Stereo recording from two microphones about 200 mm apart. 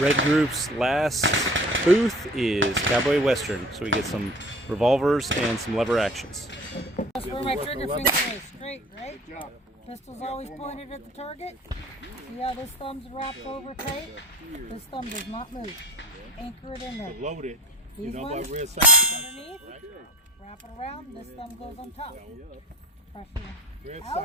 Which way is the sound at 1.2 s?
75° right (ahead or behind).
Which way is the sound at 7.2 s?
30° left (ahead or behind).